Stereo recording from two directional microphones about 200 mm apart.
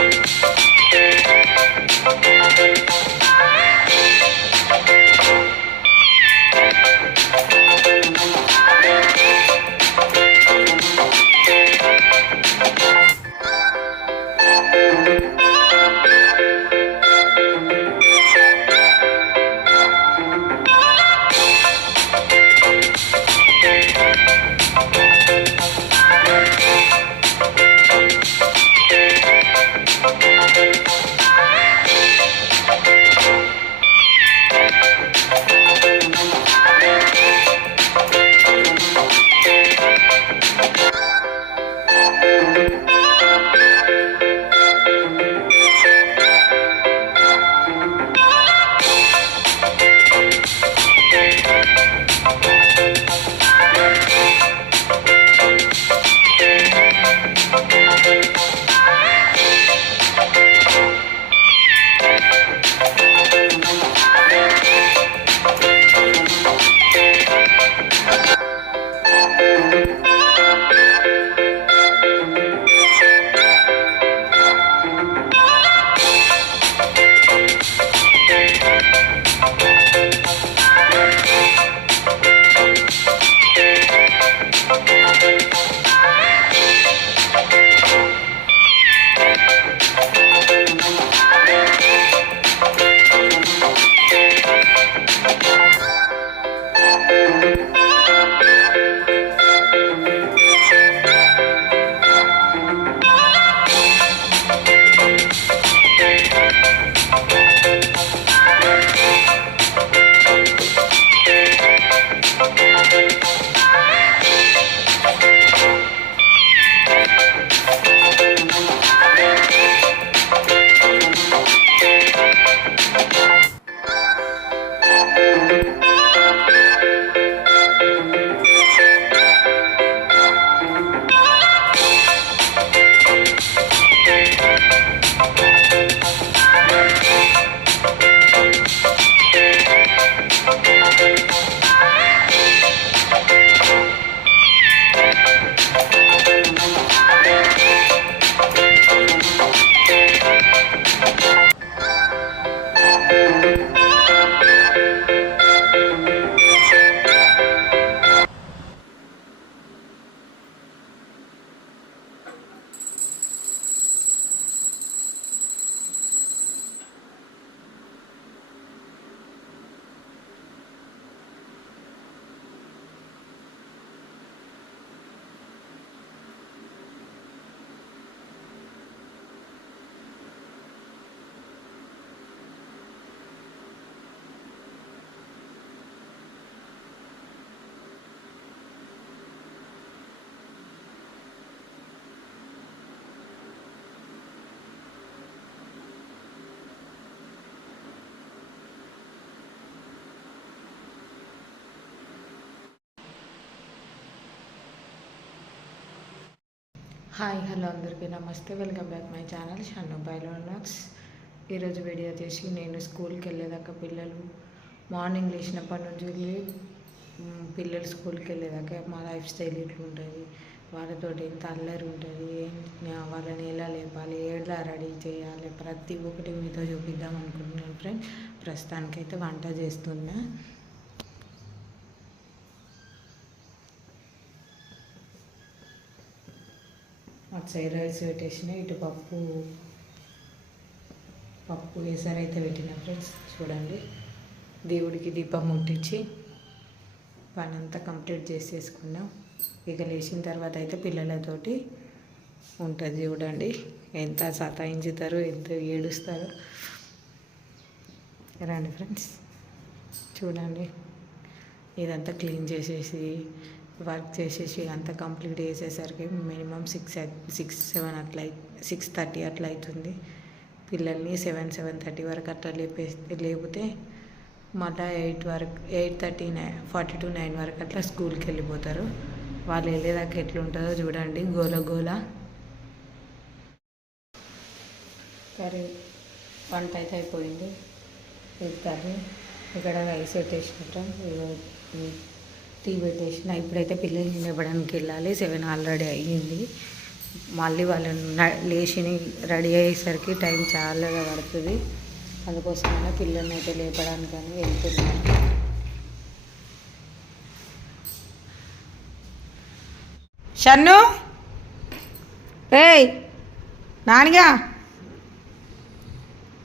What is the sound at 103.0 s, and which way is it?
Music, 40° right (ahead or behind).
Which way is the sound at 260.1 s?
5° right (ahead or behind).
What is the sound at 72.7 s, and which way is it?
Music, 40° right (ahead or behind).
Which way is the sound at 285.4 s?
25° right (ahead or behind).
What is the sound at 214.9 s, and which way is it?
A woman's voice, centre (ahead or behind).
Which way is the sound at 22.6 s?
40° right (ahead or behind).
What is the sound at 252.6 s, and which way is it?
A woman's voice, centre (ahead or behind).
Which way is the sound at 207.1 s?
5° left (ahead or behind).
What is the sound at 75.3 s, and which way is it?
Music, 40° right (ahead or behind).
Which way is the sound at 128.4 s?
40° right (ahead or behind).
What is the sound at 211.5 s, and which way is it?
A woman's voice, centre (ahead or behind).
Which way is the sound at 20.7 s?
40° right (ahead or behind).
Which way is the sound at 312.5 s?
5° left (ahead or behind).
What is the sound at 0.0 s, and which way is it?
Music, 40° right (ahead or behind).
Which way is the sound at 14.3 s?
40° right (ahead or behind).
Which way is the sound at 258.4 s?
15° right (ahead or behind).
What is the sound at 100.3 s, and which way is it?
Music, 40° right (ahead or behind).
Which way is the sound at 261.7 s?
5° right (ahead or behind).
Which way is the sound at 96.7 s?
40° right (ahead or behind).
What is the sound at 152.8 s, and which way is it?
Music, 45° right (ahead or behind).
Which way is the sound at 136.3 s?
35° right (ahead or behind).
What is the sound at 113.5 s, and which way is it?
Music, 40° right (ahead or behind).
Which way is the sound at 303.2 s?
10° left (ahead or behind).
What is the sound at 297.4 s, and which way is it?
Speech, centre (ahead or behind).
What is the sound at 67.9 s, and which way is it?
Music, 40° right (ahead or behind).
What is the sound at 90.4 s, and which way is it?
Music, 40° right (ahead or behind).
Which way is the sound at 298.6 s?
10° left (ahead or behind).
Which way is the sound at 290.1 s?
15° right (ahead or behind).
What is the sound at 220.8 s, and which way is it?
A woman's voice, centre (ahead or behind).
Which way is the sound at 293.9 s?
Centre (ahead or behind).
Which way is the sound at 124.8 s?
40° right (ahead or behind).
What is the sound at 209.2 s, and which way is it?
A woman's voice, centre (ahead or behind).